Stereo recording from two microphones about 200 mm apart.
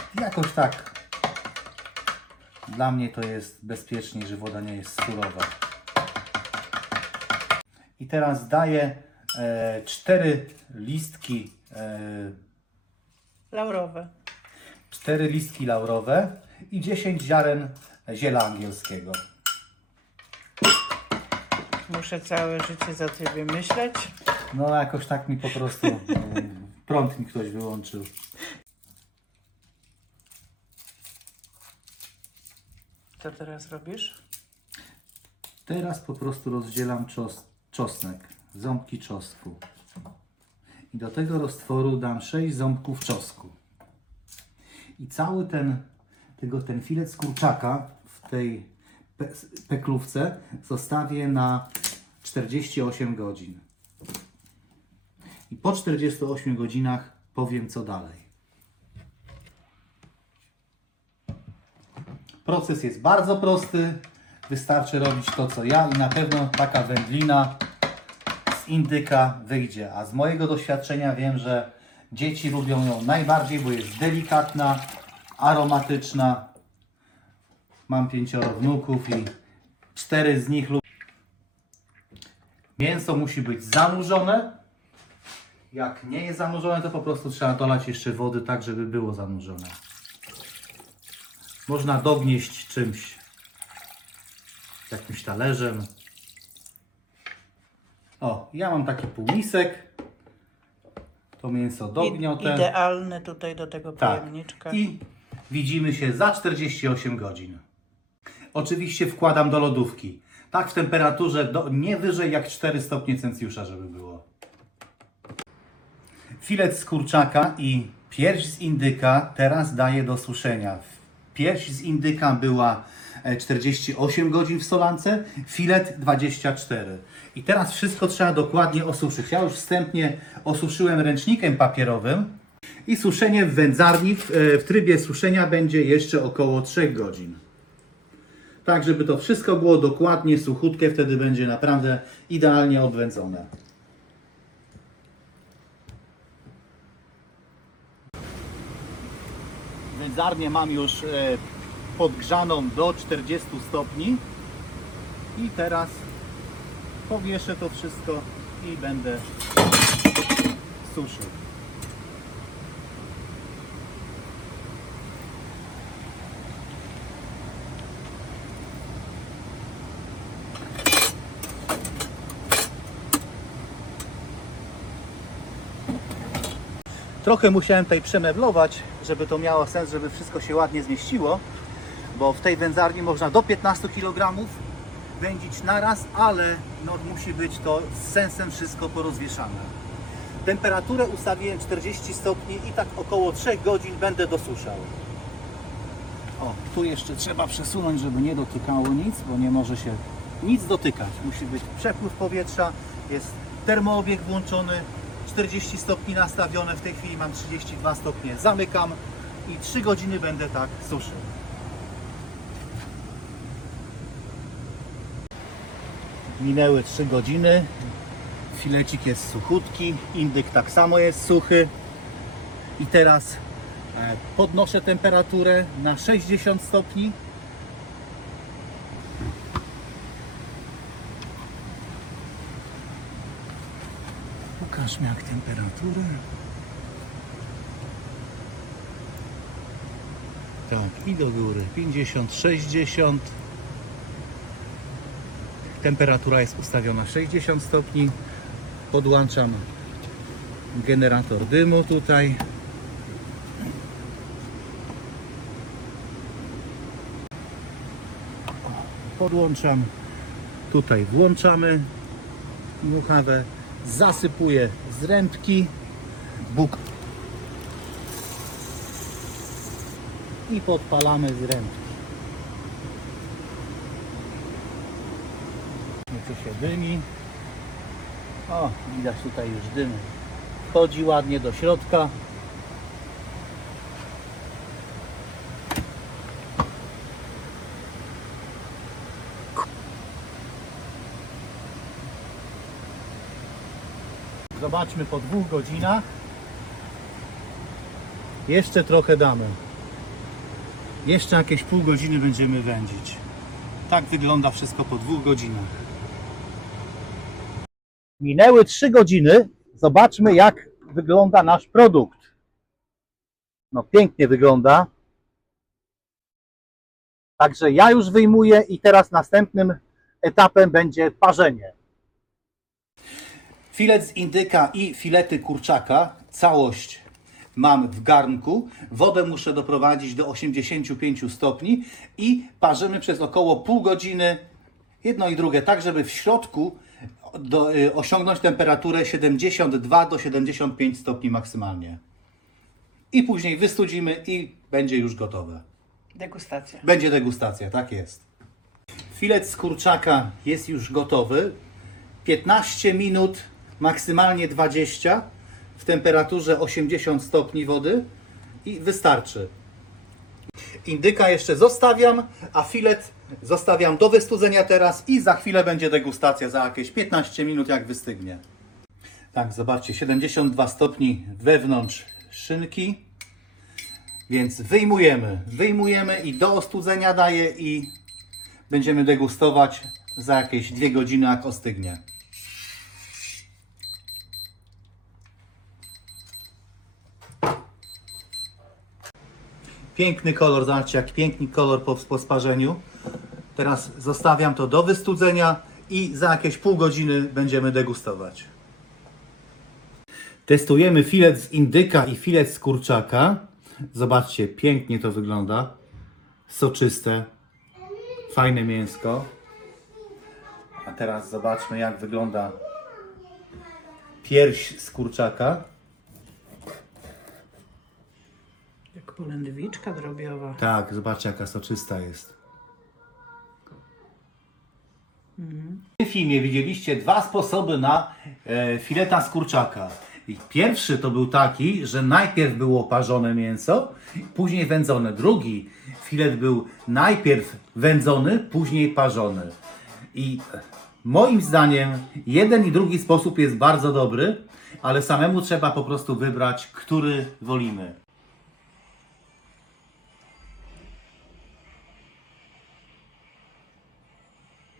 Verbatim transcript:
jakoś tak dla mnie to jest bezpieczniej, że woda nie jest surowa. I teraz daję e, cztery listki e, laurowe. cztery listki laurowe i dziesięć ziaren ziela angielskiego. Muszę całe życie za Ciebie myśleć. No jakoś tak mi po prostu prąd mi ktoś wyłączył. Co teraz robisz? Teraz po prostu rozdzielam czos, czosnek, ząbki czosnku. I do tego roztworu dam sześć ząbków czosnku. I cały ten, tego, ten filet z kurczaka w tej pe, peklówce zostawię na czterdzieści osiem godzin. I po czterdziestu ośmiu godzinach powiem, co dalej. Proces jest bardzo prosty. Wystarczy robić to, co ja i na pewno taka wędlina z indyka wyjdzie. A z mojego doświadczenia wiem, że dzieci lubią ją najbardziej, bo jest delikatna, aromatyczna. Mam pięcioro wnuków i cztery z nich lubią. Mięso musi być zanurzone. Jak nie jest zanurzone, to po prostu trzeba dolać jeszcze wody tak, żeby było zanurzone. Można dognieść czymś, jakimś talerzem. O, ja mam taki półmisek. To mięso dogniote. Idealne tutaj do tego pojemniczka. Tak. I widzimy się za czterdzieści osiem godzin. Oczywiście wkładam do lodówki. Tak w temperaturze do, nie wyżej jak cztery stopnie Celsjusza, żeby było. Filet z kurczaka i pierś z indyka teraz daję do suszenia. Pierś z indyka była czterdzieści osiem godzin w solance, filet dwadzieścia cztery. I teraz wszystko trzeba dokładnie osuszyć. Ja już wstępnie osuszyłem ręcznikiem papierowym i suszenie w wędzarni w, w trybie suszenia będzie jeszcze około trzech godzin. Tak, żeby to wszystko było dokładnie suchutkie, wtedy będzie naprawdę idealnie odwędzone. Wędzarnię mam już podgrzaną do czterdziestu stopni i teraz powieszę to wszystko i będę suszył. Trochę musiałem tutaj przemeblować, żeby to miało sens, żeby wszystko się ładnie zmieściło, bo w tej wędzarni można do piętnastu kilogramów wędzić naraz, ale no, musi być to z sensem wszystko porozwieszane. Temperaturę ustawiłem czterdzieści stopni i tak około trzech godzin będę dosuszał. O, tu jeszcze trzeba przesunąć, żeby nie dotykało nic, bo nie może się nic dotykać. Musi być przepływ powietrza, jest termoobieg włączony, czterdzieści stopni nastawione, w tej chwili mam trzydzieści dwa stopnie, zamykam i trzy godziny będę tak suszył. Minęły trzy godziny, filecik jest suchutki, indyk tak samo jest suchy i teraz podnoszę temperaturę na sześćdziesiąt stopni Pokażmy jak temperaturę. Tak, i do góry. pięćdziesiąt, sześćdziesiąt. Temperatura jest ustawiona sześćdziesiąt stopni. Podłączam generator dymu tutaj. Podłączam. Tutaj włączamy dmuchawę. Zasypuję z rębki. Buk. I podpalamy z rębki. Nieco się dymi. O, widać tutaj już dym wchodzi ładnie do środka. Zobaczmy po dwóch godzinach. Jeszcze trochę damy. Jeszcze jakieś pół godziny będziemy wędzić. Tak wygląda wszystko po dwóch godzinach. Minęły trzy godziny. Zobaczmy jak wygląda nasz produkt. No pięknie wygląda. Także ja już wyjmuję i teraz następnym etapem będzie parzenie. Filet z indyka i filety kurczaka, całość mam w garnku. Wodę muszę doprowadzić do osiemdziesięciu pięciu stopni i parzymy przez około pół godziny jedno i drugie, tak żeby w środku do, y, osiągnąć temperaturę siedemdziesiąt dwa do siedemdziesięciu pięciu stopni maksymalnie. I później wystudzimy i będzie już gotowe. Degustacja. Będzie degustacja, tak jest. Filet z kurczaka jest już gotowy. piętnaście minut, maksymalnie dwadzieścia w temperaturze osiemdziesiąt stopni wody i wystarczy. Indyka jeszcze zostawiam, a filet zostawiam do wystudzenia teraz i za chwilę będzie degustacja, za jakieś piętnaście minut jak wystygnie. Tak, zobaczcie, siedemdziesiąt dwa stopni wewnątrz szynki, więc wyjmujemy, wyjmujemy i do ostudzenia daję i będziemy degustować za jakieś dwie godziny jak ostygnie. Piękny kolor, zobaczcie jak piękny kolor po, po sparzeniu. Teraz zostawiam to do wystudzenia i za jakieś pół godziny będziemy degustować. Testujemy filet z indyka i filet z kurczaka. Zobaczcie, pięknie to wygląda. Soczyste, fajne mięsko. A teraz zobaczmy jak wygląda pierś z kurczaka. Jak polędwiczka drobiowa. Tak, zobaczcie jaka soczysta jest. Mhm. W tym filmie widzieliście dwa sposoby na e, fileta z kurczaka. I pierwszy to był taki, że najpierw było parzone mięso, później wędzone. Drugi filet był najpierw wędzony, później parzony. I moim zdaniem jeden i drugi sposób jest bardzo dobry, ale samemu trzeba po prostu wybrać, który wolimy.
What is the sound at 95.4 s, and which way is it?
Speech, centre (ahead or behind).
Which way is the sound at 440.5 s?
5° left (ahead or behind).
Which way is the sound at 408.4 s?
30° left (ahead or behind).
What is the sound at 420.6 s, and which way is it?
Speech, 30° left (ahead or behind).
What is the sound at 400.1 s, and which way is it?
Speech, 15° left (ahead or behind).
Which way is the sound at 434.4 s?
Centre (ahead or behind).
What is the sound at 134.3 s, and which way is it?
Speech, centre (ahead or behind).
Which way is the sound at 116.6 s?
5° left (ahead or behind).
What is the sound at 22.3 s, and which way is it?
Speech, 5° left (ahead or behind).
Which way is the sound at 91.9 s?
5° right (ahead or behind).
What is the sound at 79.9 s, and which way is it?
Speech, centre (ahead or behind).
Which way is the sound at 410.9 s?
15° left (ahead or behind).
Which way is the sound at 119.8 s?
Centre (ahead or behind).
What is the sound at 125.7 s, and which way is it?
Speech, centre (ahead or behind).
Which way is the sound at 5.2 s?
5° left (ahead or behind).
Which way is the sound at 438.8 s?
Centre (ahead or behind).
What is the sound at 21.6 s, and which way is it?
Chopping, centre (ahead or behind).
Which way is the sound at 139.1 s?
15° right (ahead or behind).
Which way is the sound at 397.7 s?
Centre (ahead or behind).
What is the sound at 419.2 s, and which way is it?
Speech, centre (ahead or behind).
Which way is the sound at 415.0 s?
15° left (ahead or behind).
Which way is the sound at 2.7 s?
5° left (ahead or behind).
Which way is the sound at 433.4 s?
15° right (ahead or behind).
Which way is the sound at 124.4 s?
15° left (ahead or behind).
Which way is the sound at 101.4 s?
Centre (ahead or behind).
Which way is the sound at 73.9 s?
Centre (ahead or behind).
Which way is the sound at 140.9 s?
30° left (ahead or behind).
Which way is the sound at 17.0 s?
25° left (ahead or behind).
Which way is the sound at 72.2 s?
15° left (ahead or behind).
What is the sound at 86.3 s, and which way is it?
Speech, centre (ahead or behind).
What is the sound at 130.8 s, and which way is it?
Speech, centre (ahead or behind).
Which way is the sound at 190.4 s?
10° left (ahead or behind).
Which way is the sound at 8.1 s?
Centre (ahead or behind).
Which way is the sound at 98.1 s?
Centre (ahead or behind).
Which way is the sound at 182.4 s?
20° left (ahead or behind).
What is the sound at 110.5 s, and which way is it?
Speech, centre (ahead or behind).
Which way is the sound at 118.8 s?
Centre (ahead or behind).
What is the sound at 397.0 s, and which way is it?
Speech, 15° left (ahead or behind).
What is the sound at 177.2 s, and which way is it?
Speech, 30° left (ahead or behind).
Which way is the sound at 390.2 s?
30° left (ahead or behind).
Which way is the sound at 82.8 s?
Centre (ahead or behind).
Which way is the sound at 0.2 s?
15° left (ahead or behind).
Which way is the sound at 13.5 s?
5° left (ahead or behind).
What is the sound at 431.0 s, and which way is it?
Speech, centre (ahead or behind).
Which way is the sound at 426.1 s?
5° left (ahead or behind).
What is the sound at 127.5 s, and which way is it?
Speech, centre (ahead or behind).